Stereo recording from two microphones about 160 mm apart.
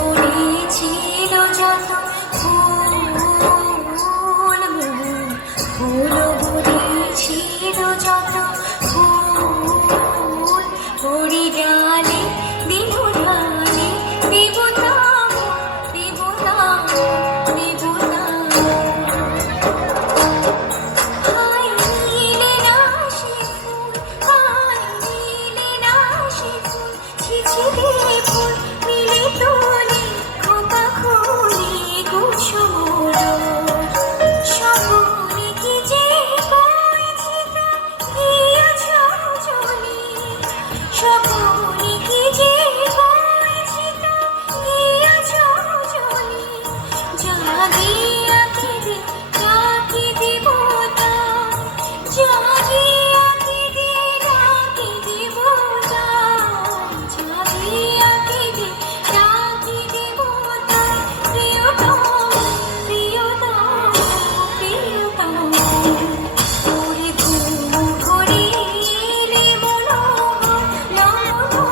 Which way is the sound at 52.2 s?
40° left (ahead or behind).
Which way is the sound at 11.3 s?
35° left (ahead or behind).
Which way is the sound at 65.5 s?
35° left (ahead or behind).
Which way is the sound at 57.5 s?
35° left (ahead or behind).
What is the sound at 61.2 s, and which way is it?
Music, 35° left (ahead or behind).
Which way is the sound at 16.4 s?
35° left (ahead or behind).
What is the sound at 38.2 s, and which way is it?
Music, 35° left (ahead or behind).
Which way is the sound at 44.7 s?
35° left (ahead or behind).